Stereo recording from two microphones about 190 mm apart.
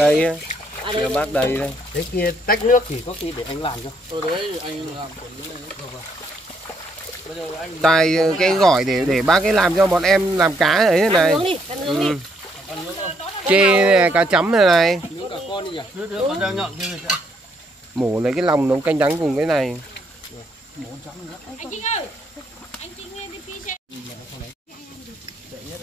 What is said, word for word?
Đây á, cho bác đây đây. Cái kia tách nước thì có khi để anh làm cho. Ờ đấy, anh làm của cái này. Bây giờ anh tài cái gỏi để để bác ấy làm cho bọn em làm cá ấy thế này. Ăn đi, ăn nướng đi. Chê này, cá chấm này này. Nướng cả con đi nhỉ? Nướng con dao nhọn kia. Mổ lấy cái lòng nấu canh đắng cùng cái này. Mổ chấm nữa. Anh Trinh ơi, anh Trinh đi phi xe.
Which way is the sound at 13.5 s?
5° right (ahead or behind).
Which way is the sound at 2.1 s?
50° left (ahead or behind).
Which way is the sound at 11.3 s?
25° right (ahead or behind).